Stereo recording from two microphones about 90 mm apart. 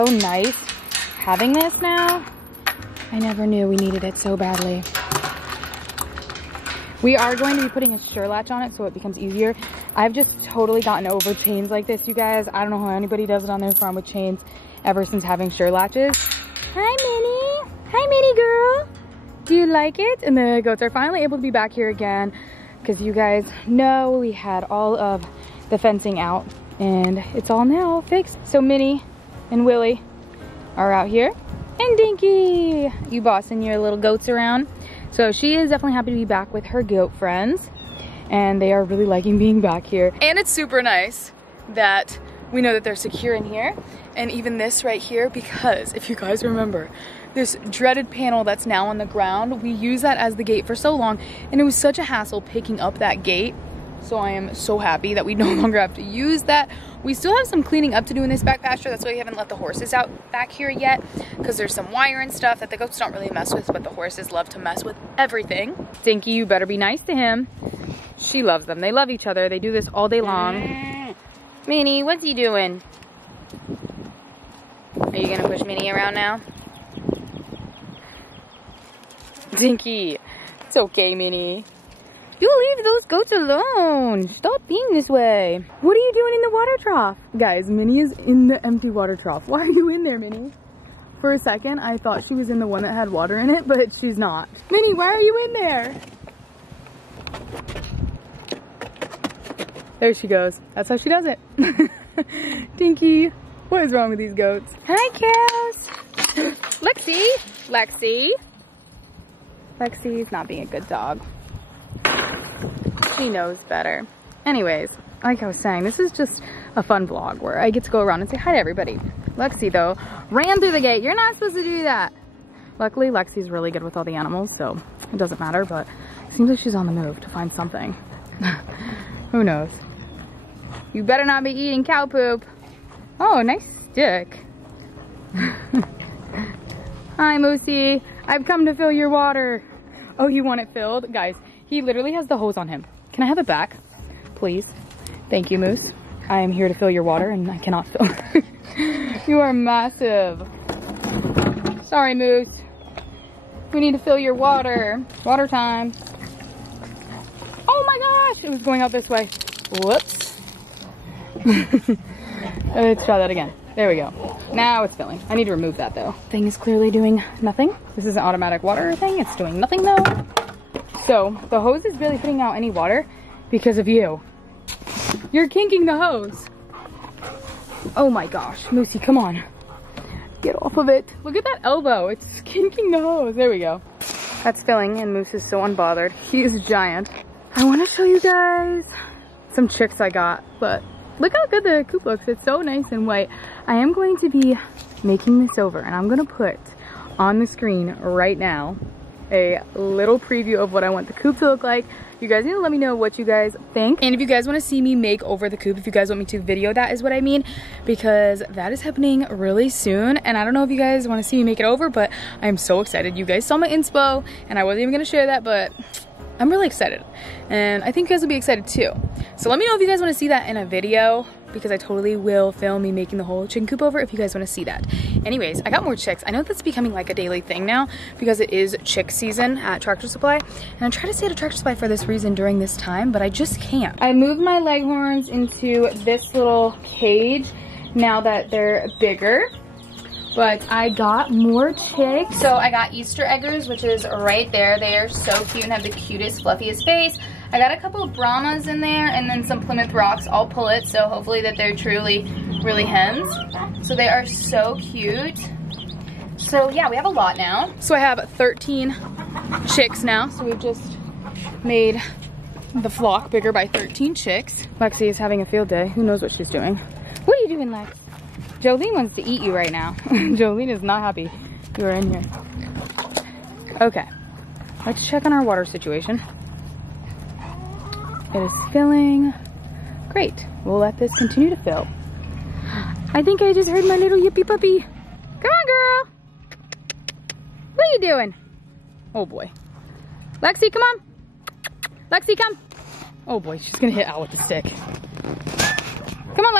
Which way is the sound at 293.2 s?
20° left (ahead or behind).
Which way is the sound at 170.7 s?
20° right (ahead or behind).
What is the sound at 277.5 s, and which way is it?
Chicken, 20° left (ahead or behind).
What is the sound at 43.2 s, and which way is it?
Speech, 15° right (ahead or behind).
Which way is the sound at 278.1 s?
20° left (ahead or behind).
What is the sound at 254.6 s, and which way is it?
A woman's voice, 20° right (ahead or behind).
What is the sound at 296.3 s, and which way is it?
Speech, 20° left (ahead or behind).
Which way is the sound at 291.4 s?
20° left (ahead or behind).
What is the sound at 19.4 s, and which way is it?
Speech, 20° left (ahead or behind).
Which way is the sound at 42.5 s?
10° left (ahead or behind).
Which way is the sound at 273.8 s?
20° left (ahead or behind).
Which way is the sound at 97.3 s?
10° left (ahead or behind).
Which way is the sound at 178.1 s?
20° left (ahead or behind).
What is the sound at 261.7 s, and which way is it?
A woman's voice, 15° left (ahead or behind).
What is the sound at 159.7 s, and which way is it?
Speech, 10° left (ahead or behind).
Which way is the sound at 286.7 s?
15° left (ahead or behind).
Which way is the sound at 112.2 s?
20° left (ahead or behind).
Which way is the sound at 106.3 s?
20° left (ahead or behind).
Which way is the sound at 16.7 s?
20° left (ahead or behind).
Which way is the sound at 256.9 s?
20° right (ahead or behind).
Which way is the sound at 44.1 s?
10° left (ahead or behind).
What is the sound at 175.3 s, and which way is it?
Speech, 20° left (ahead or behind).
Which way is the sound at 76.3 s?
15° right (ahead or behind).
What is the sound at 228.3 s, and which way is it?
Speech, 10° left (ahead or behind).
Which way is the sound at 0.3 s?
20° left (ahead or behind).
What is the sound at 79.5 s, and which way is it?
Speech, 20° left (ahead or behind).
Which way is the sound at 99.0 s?
15° left (ahead or behind).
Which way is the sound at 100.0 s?
20° right (ahead or behind).